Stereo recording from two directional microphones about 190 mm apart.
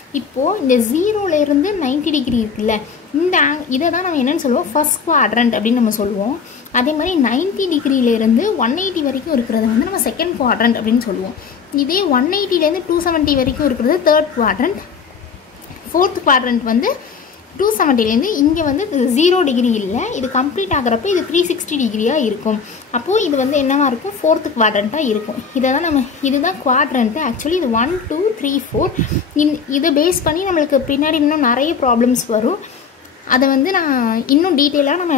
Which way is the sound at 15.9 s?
45° left (ahead or behind).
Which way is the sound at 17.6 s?
45° left (ahead or behind).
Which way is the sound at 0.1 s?
40° left (ahead or behind).